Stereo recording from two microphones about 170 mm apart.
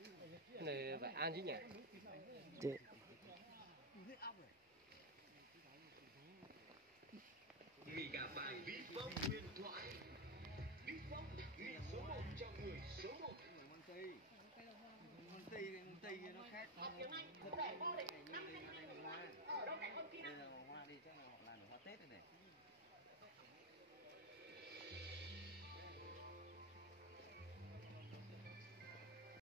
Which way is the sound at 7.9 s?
65° right (ahead or behind).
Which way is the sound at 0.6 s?
70° right (ahead or behind).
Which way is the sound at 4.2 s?
65° left (ahead or behind).